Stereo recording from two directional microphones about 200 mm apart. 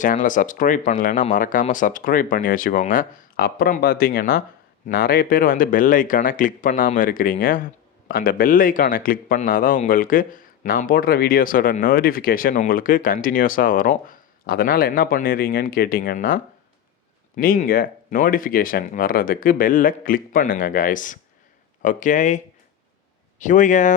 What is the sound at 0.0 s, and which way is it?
A man's voice, 40° left (ahead or behind).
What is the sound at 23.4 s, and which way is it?
Speech, 40° left (ahead or behind).